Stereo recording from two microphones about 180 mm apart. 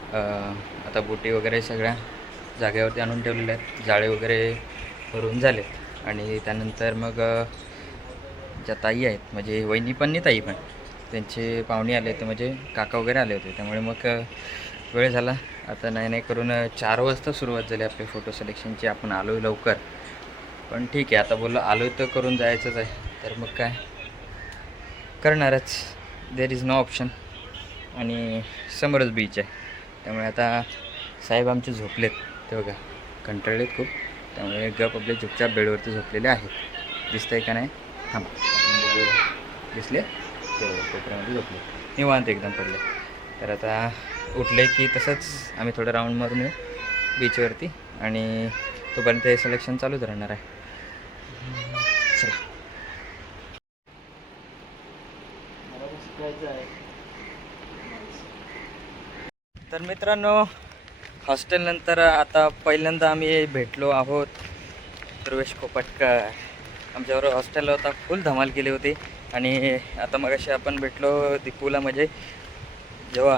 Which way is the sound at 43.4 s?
5° right (ahead or behind).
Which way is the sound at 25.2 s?
Centre (ahead or behind).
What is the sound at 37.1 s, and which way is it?
Speech, 20° left (ahead or behind).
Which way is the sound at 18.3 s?
5° left (ahead or behind).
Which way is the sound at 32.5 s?
10° left (ahead or behind).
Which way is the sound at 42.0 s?
10° right (ahead or behind).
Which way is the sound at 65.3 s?
10° right (ahead or behind).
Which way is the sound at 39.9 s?
30° right (ahead or behind).